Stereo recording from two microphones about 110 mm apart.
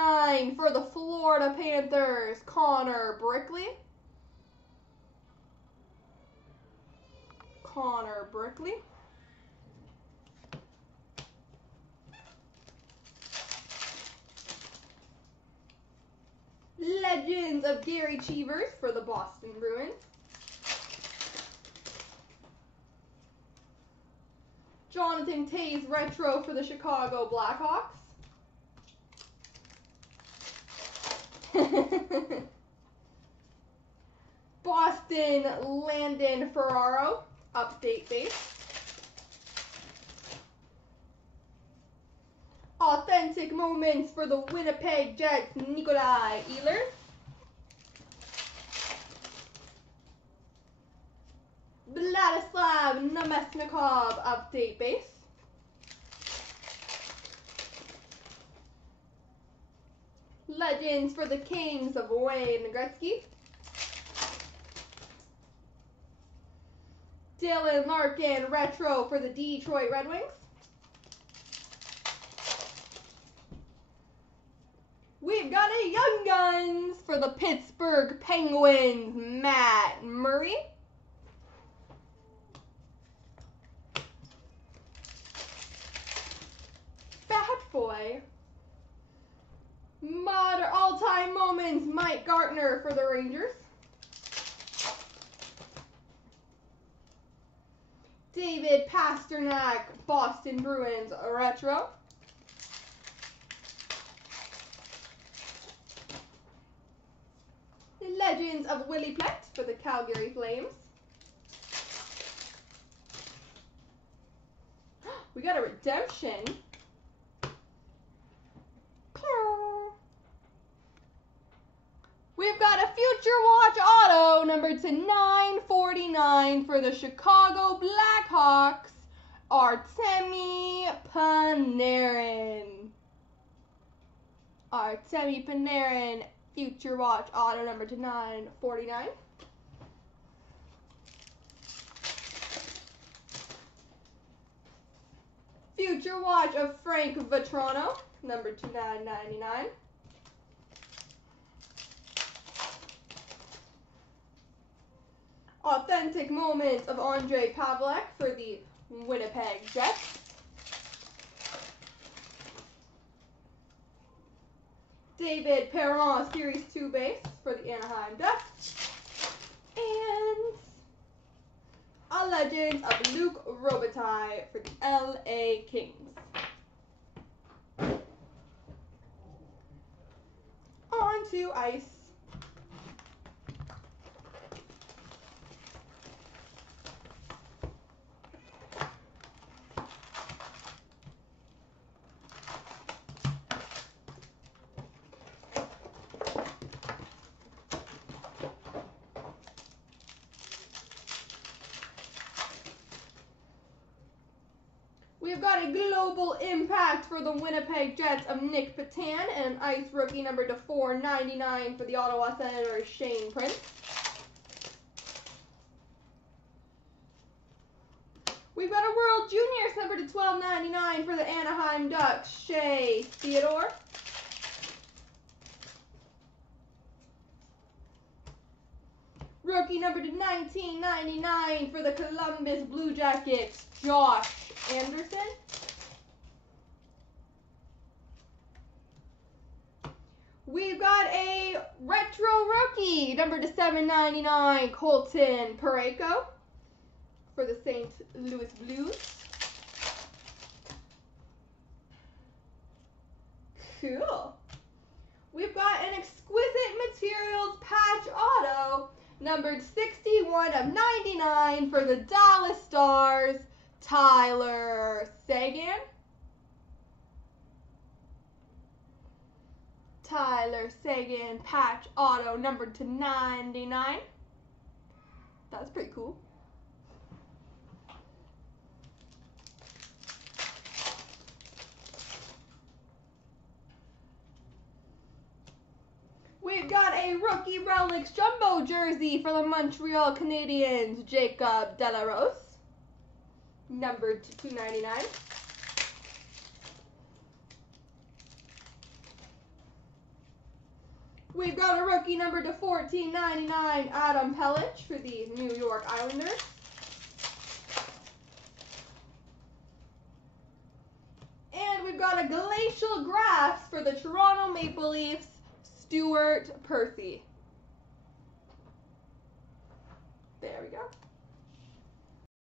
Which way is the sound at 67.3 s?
25° left (ahead or behind).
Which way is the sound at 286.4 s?
25° left (ahead or behind).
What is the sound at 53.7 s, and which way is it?
A woman's voice, 25° left (ahead or behind).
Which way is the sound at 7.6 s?
25° left (ahead or behind).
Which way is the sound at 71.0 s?
5° left (ahead or behind).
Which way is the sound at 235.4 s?
10° left (ahead or behind).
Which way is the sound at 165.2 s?
30° left (ahead or behind).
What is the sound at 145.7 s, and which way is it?
A woman's voice, 20° left (ahead or behind).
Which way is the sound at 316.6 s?
45° left (ahead or behind).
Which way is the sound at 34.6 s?
25° left (ahead or behind).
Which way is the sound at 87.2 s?
25° left (ahead or behind).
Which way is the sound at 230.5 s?
25° left (ahead or behind).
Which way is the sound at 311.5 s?
25° left (ahead or behind).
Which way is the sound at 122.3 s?
30° left (ahead or behind).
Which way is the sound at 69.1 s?
25° left (ahead or behind).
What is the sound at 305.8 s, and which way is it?
Speech, 10° left (ahead or behind).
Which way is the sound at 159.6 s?
15° left (ahead or behind).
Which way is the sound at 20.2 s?
10° left (ahead or behind).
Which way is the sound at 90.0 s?
25° left (ahead or behind).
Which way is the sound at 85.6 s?
10° left (ahead or behind).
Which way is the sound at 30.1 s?
10° left (ahead or behind).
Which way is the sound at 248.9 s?
10° left (ahead or behind).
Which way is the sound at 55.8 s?
10° left (ahead or behind).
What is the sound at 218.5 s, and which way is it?
A woman's voice, 30° left (ahead or behind).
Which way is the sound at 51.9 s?
25° left (ahead or behind).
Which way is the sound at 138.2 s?
25° left (ahead or behind).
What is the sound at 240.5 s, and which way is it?
A woman's voice, 25° left (ahead or behind).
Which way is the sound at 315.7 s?
30° left (ahead or behind).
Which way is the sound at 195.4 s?
20° left (ahead or behind).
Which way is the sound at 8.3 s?
30° left (ahead or behind).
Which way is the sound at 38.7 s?
15° left (ahead or behind).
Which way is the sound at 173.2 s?
25° left (ahead or behind).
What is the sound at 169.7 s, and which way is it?
Female singing, 20° left (ahead or behind).